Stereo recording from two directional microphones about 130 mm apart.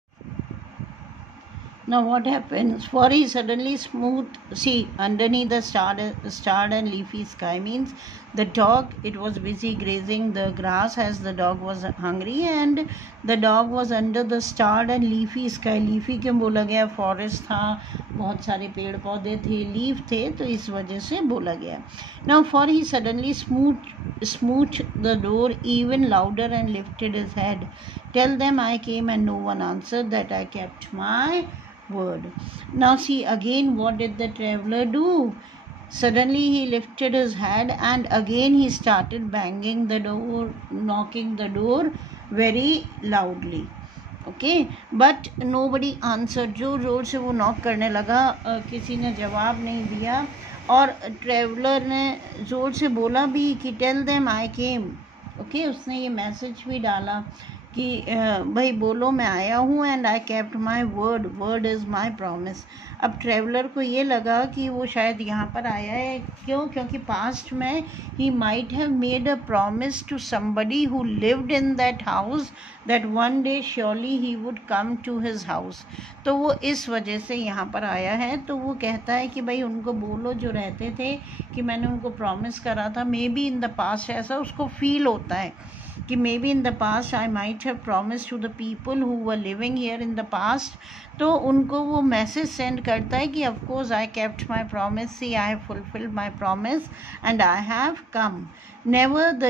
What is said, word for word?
Now what happens? For a suddenly smooth sea underneath the starred, starred and leafy sky means the dog, it was busy grazing the grass as the dog was hungry, and the dog was under the starred and leafy sky. Leafy क्यों बोला गया? Forest था, बहुत सारे पेड़ पौधे थे, leaf थे, तो इस वजह से बोला गया. Now for he suddenly smoothed, smoothed the door even louder and lifted his head. Tell them I came and no one answered, that I kept my word. Now see again, what did the traveler do? Suddenly he lifted his head and again he started banging the door, knocking the door very loudly. Okay, but nobody answered. जो जोर से वो knock करने लगा, किसी ने जवाब नहीं दिया. और ट्रेवलर ने जोर से बोला भी कि tell them I came. Okay, उसने ये मैसेज भी डाला कि भाई बोलो मैं आया हूँ, and I kept my word, word is my promise. अब ट्रेवलर को ये लगा कि वो शायद यहाँ पर आया है, क्यों? क्योंकि पास्ट में he might have made a promise to somebody who lived in that house that one day surely he would come to his house. तो वो इस वजह से यहाँ पर आया है. तो वो कहता है कि भाई उनको बोलो जो रहते थे कि मैंने उनको प्रॉमिस करा था. May be in the past, ऐसा उसको फील होता है कि may be in the past I might have promise to the people who were living here in the past. तो उनको वो मैसेज सेंड करता है कि of course I kept my promise, C I have fulfilled my promise and I have come. Never the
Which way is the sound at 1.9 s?
35° right (ahead or behind).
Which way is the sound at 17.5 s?
35° right (ahead or behind).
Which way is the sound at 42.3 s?
25° right (ahead or behind).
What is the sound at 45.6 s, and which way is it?
A woman's voice, 30° right (ahead or behind).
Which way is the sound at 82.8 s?
Centre (ahead or behind).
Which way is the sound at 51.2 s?
35° right (ahead or behind).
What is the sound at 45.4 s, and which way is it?
Speech, 55° right (ahead or behind).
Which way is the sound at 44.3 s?
35° right (ahead or behind).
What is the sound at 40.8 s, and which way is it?
Speech, 45° right (ahead or behind).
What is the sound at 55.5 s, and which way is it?
A woman's voice, 35° right (ahead or behind).